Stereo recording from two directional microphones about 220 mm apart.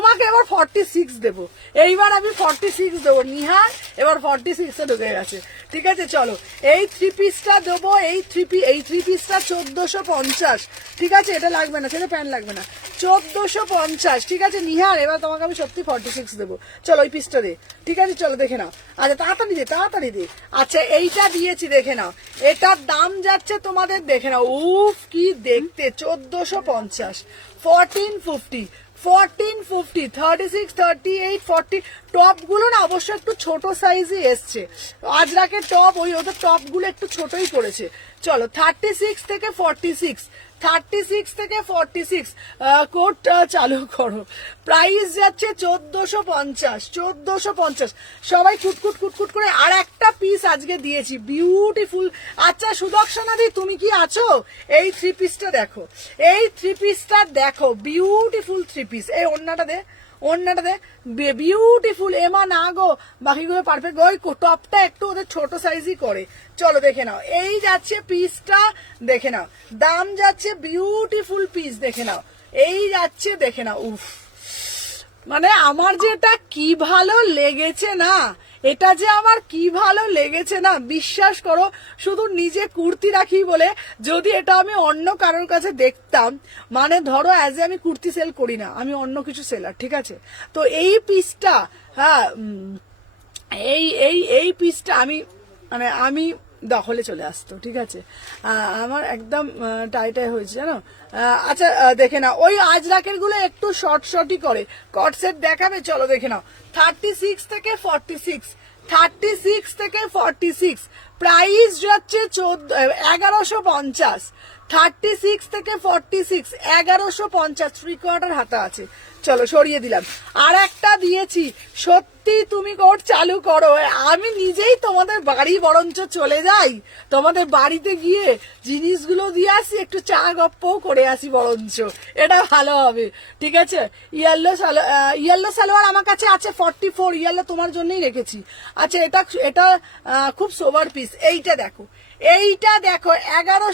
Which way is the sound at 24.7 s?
20° right (ahead or behind).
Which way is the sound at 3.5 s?
20° right (ahead or behind).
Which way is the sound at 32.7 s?
20° right (ahead or behind).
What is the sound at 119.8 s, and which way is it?
Speech, 20° right (ahead or behind).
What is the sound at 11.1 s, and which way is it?
Speech, 15° right (ahead or behind).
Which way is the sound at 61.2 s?
20° right (ahead or behind).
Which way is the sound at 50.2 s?
20° right (ahead or behind).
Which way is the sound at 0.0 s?
20° right (ahead or behind).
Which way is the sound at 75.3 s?
25° right (ahead or behind).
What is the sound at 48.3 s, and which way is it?
Speech, 20° right (ahead or behind).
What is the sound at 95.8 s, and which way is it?
Speech, 20° right (ahead or behind).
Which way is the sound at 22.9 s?
25° right (ahead or behind).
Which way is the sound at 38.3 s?
20° right (ahead or behind).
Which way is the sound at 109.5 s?
20° right (ahead or behind).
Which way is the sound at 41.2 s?
25° right (ahead or behind).